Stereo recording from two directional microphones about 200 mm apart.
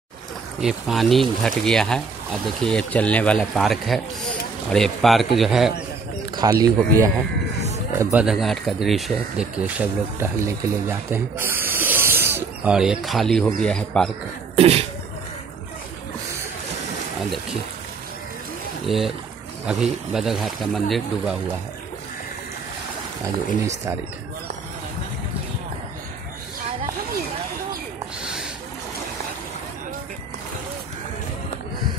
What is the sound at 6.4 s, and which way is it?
Speech, 20° right (ahead or behind).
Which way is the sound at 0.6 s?
Centre (ahead or behind).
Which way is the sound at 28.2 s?
5° right (ahead or behind).